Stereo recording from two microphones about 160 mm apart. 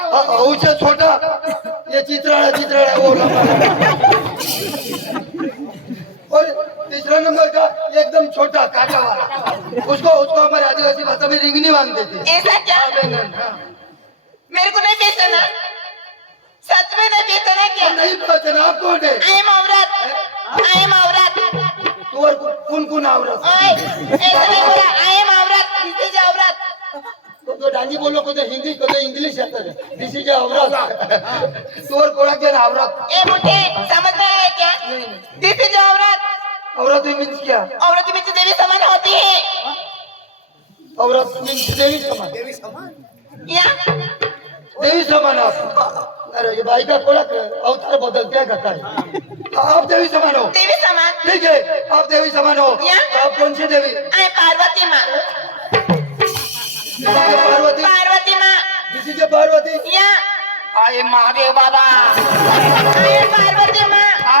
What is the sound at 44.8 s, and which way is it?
A man's voice, 40° right (ahead or behind).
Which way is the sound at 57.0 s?
45° right (ahead or behind).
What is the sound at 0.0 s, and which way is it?
Speech, 40° right (ahead or behind).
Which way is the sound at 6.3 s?
35° right (ahead or behind).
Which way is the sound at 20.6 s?
40° right (ahead or behind).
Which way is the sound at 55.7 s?
45° right (ahead or behind).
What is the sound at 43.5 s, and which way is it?
Music, 40° right (ahead or behind).